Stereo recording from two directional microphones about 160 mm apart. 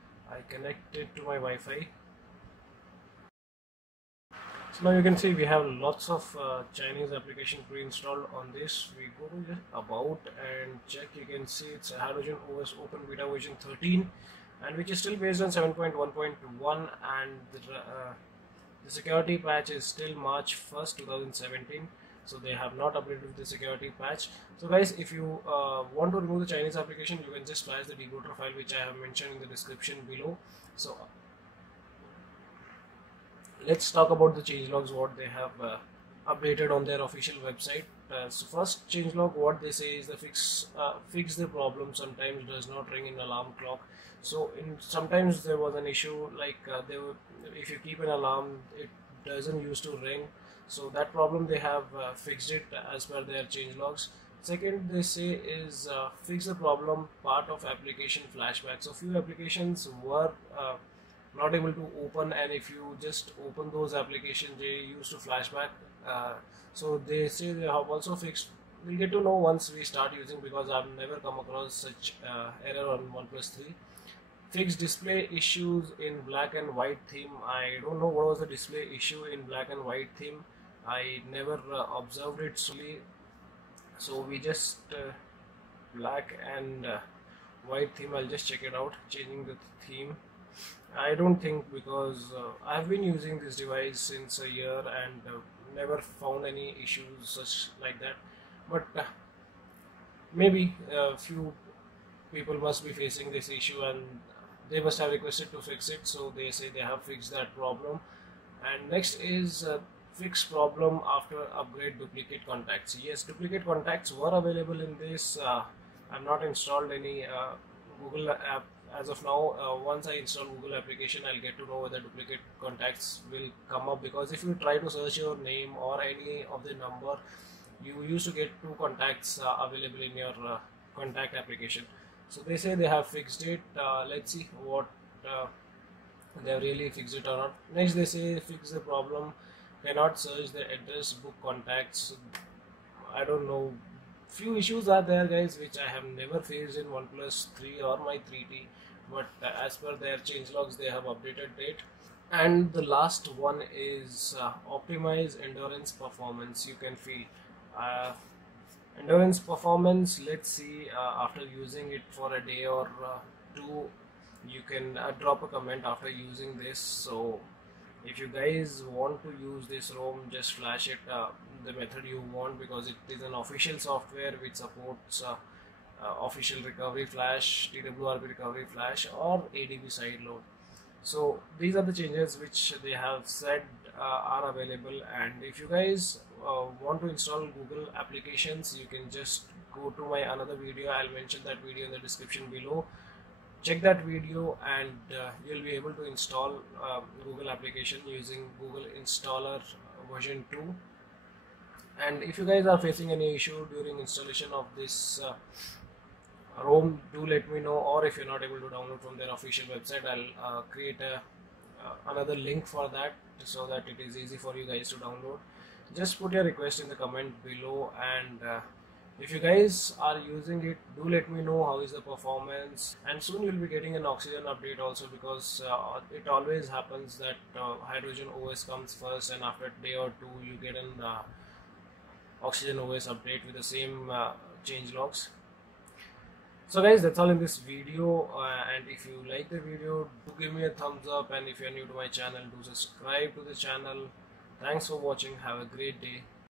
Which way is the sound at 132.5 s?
30° right (ahead or behind).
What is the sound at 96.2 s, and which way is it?
Speech, 25° right (ahead or behind).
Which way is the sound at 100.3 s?
25° right (ahead or behind).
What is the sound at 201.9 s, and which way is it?
Speech, 10° right (ahead or behind).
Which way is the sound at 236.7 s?
10° right (ahead or behind).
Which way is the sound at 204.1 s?
25° right (ahead or behind).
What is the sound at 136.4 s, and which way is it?
Speech, 30° right (ahead or behind).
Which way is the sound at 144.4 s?
25° right (ahead or behind).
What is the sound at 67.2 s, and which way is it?
Speech, 20° right (ahead or behind).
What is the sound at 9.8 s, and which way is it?
Speech, 15° right (ahead or behind).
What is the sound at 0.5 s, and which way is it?
Speech, 20° right (ahead or behind).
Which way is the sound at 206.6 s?
15° right (ahead or behind).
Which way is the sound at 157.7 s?
15° right (ahead or behind).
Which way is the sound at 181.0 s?
10° right (ahead or behind).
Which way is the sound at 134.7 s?
30° right (ahead or behind).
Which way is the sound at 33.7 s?
20° right (ahead or behind).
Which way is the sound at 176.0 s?
20° right (ahead or behind).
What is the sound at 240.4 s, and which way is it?
Speech, 15° right (ahead or behind).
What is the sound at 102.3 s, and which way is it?
Speech, 25° right (ahead or behind).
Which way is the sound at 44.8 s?
15° right (ahead or behind).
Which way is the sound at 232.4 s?
20° right (ahead or behind).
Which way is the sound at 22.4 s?
20° right (ahead or behind).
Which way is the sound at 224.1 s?
20° right (ahead or behind).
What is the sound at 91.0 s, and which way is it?
A man's voice, 10° right (ahead or behind).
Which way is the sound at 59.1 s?
15° right (ahead or behind).